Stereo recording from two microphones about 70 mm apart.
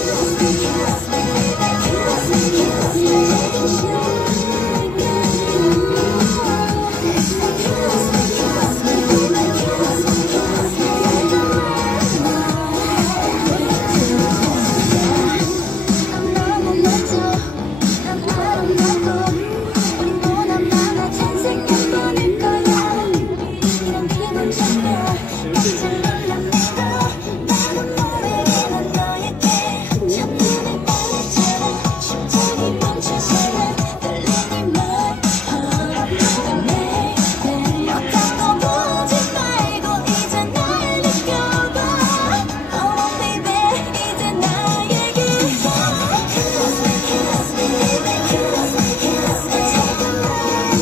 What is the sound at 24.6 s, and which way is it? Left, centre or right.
Music, left.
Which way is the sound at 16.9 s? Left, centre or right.
Centre.